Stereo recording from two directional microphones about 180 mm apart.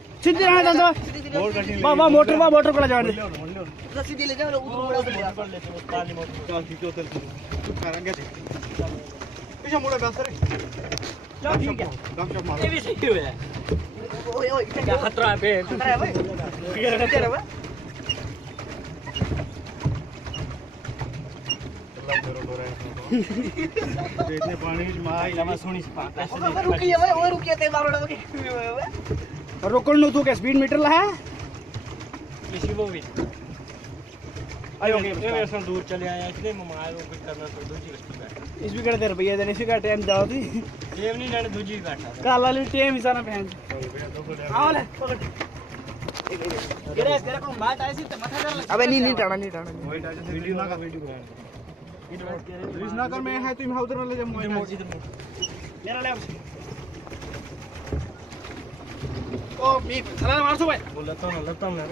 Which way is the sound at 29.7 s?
20° left (ahead or behind).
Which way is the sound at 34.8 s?
15° left (ahead or behind).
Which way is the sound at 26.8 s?
25° left (ahead or behind).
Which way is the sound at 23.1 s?
80° left.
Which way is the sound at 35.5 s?
5° right (ahead or behind).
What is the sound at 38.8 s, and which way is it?
Speech, 20° left (ahead or behind).